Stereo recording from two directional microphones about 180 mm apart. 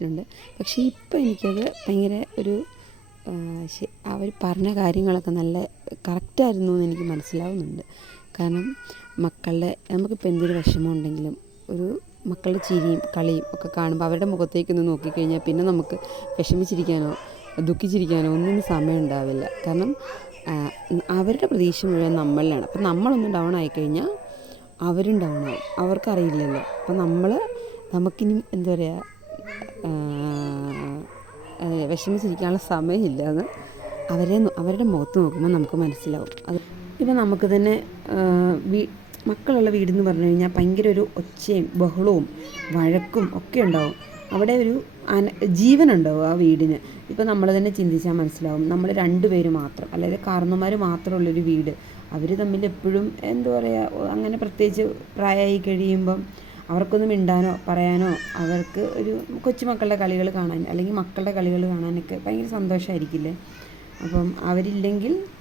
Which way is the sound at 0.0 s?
30° right (ahead or behind).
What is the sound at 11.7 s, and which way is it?
Speech, 25° right (ahead or behind).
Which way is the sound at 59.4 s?
35° right (ahead or behind).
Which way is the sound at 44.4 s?
30° right (ahead or behind).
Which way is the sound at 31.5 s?
25° right (ahead or behind).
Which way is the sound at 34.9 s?
50° right (ahead or behind).